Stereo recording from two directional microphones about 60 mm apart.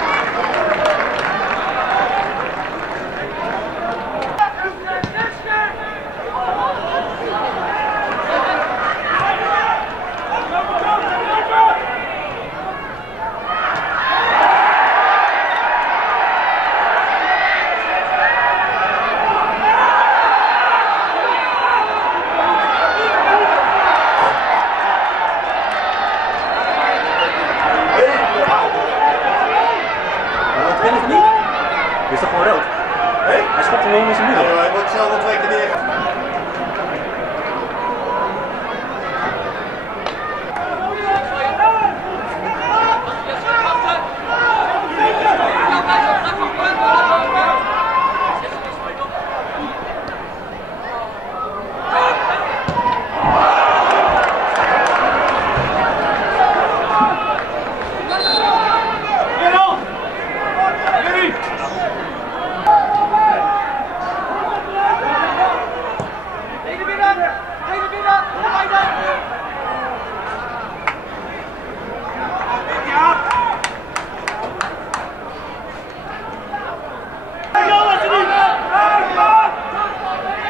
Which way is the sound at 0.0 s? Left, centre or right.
Centre.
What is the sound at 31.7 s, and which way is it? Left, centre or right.
Run, centre.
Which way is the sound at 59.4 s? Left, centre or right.
Centre.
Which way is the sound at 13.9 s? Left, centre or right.
Right.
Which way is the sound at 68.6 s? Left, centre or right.
Right.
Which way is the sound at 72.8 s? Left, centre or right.
Centre.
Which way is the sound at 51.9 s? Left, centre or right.
Centre.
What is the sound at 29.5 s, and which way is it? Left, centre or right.
Chatter, centre.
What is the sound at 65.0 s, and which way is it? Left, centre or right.
Chatter, right.